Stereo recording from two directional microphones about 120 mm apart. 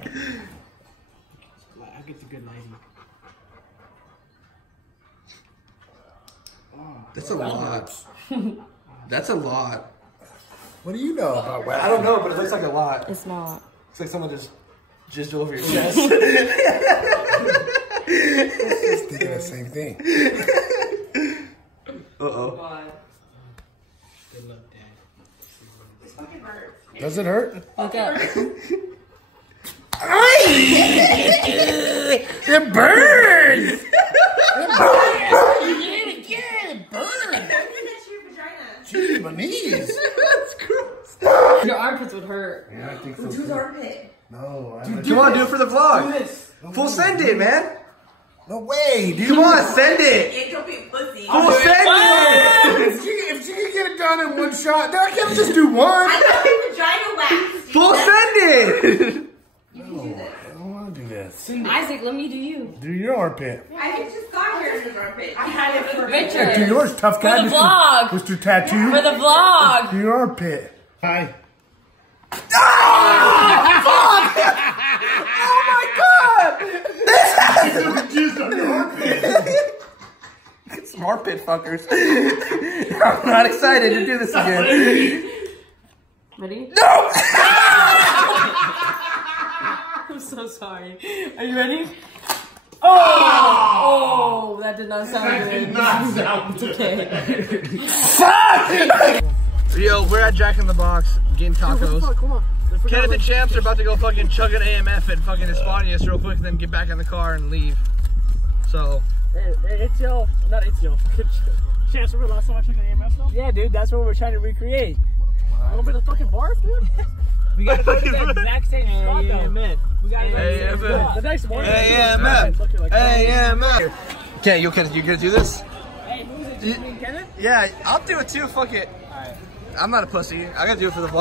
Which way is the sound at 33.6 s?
30° right (ahead or behind).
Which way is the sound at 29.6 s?
5° right (ahead or behind).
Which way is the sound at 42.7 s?
25° right (ahead or behind).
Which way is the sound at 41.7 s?
60° right (ahead or behind).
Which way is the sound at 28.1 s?
30° right (ahead or behind).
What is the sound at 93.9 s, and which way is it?
A woman's voice, 30° right (ahead or behind).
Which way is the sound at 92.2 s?
15° right (ahead or behind).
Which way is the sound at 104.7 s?
10° left (ahead or behind).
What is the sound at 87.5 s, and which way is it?
Snicker, 20° right (ahead or behind).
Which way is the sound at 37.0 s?
45° right (ahead or behind).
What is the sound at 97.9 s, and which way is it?
Speech, 10° right (ahead or behind).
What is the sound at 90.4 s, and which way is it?
A woman's voice, 5° right (ahead or behind).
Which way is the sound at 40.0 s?
45° right (ahead or behind).